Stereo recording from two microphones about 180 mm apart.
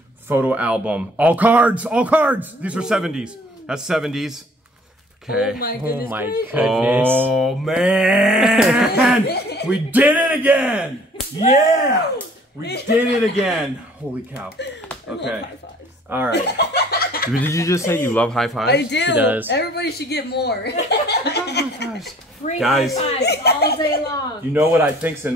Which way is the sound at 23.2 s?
65° left (ahead or behind).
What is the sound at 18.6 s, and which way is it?
Speech, 70° left (ahead or behind).